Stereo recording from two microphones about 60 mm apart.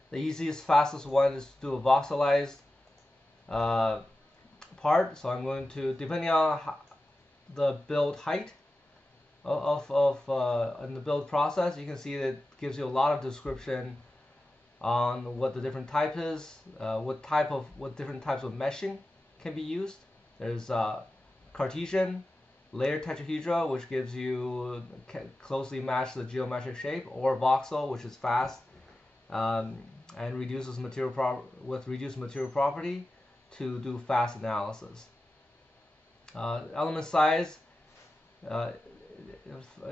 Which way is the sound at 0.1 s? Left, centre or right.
Centre.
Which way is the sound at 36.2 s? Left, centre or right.
Centre.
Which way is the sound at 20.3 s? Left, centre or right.
Centre.